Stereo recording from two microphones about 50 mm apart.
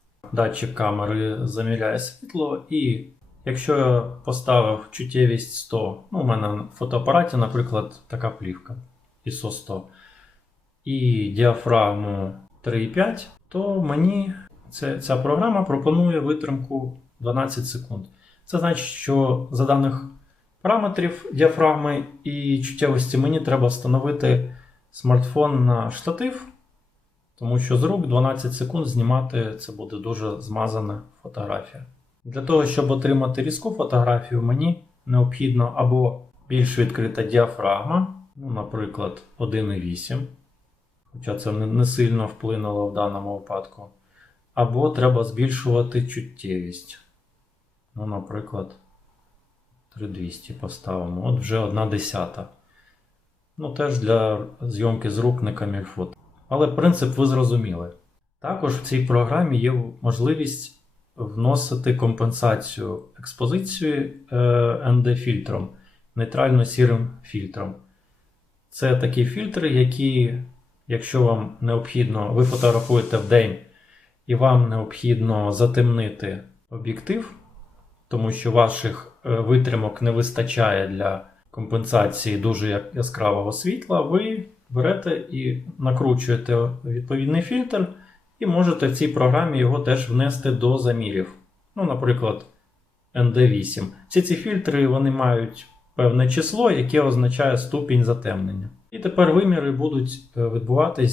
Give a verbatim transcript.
Датчик камери заміряє світло, і якщо я поставив чуттєвість сто, ну, у мене в фотоапараті, наприклад, така плівка ай ес о сто, і діафрагму три і п'ять, то мені ця, ця програма пропонує витримку дванадцять секунд. Це значить, що за даних параметрів діафрагми і чуттєвості мені треба встановити смартфон на штатив, тому що з рук дванадцять секунд знімати це буде дуже змазана фотографія. Для того, щоб отримати різку фотографію, мені необхідно або більш відкрита діафрагма, ну, наприклад, один і вісім, хоча це не сильно вплинуло в даному випадку, або треба збільшувати чуттєвість. Ну, наприклад, три тисячі двісті поставимо. От вже одна десята. Ну, теж для зйомки з рук не камільфо. Але принцип ви зрозуміли. Також в цій програмі є можливість вносити компенсацію експозиції ен ді-фільтром, нейтрально-сірим фільтром. Це такі фільтри, які, якщо вам необхідно, ви фотографуєте вдень і вам необхідно затемнити об'єктив, тому що ваших витримок не вистачає для компенсації дуже яскравого світла, ви берете і накручуєте відповідний фільтр і можете в цій програмі його теж внести до замірів. Ну, наприклад, ен ді вісім. Всі ці фільтри вони мають певне число, яке означає ступінь затемнення. І тепер виміри будуть відбуватись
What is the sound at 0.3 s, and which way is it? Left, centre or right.
Speech, right.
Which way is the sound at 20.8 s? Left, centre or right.
Right.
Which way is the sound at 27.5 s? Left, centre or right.
Right.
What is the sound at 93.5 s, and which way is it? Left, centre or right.
Speech, right.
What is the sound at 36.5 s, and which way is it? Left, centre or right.
Speech, right.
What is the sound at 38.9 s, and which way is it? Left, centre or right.
Speech, right.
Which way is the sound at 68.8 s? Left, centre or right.
Right.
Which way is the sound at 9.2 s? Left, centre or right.
Right.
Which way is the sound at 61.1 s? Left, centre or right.
Centre.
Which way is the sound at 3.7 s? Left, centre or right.
Centre.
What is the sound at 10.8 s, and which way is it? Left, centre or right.
Speech, centre.